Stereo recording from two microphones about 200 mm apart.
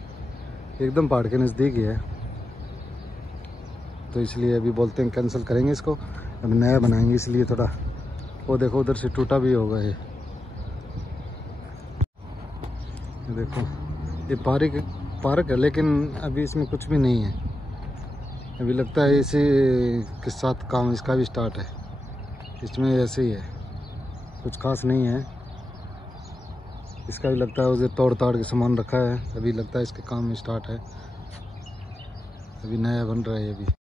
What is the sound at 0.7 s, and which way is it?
Speech, 5° left (ahead or behind).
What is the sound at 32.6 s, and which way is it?
Speech, centre (ahead or behind).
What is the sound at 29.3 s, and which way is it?
Speech, centre (ahead or behind).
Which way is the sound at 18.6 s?
5° left (ahead or behind).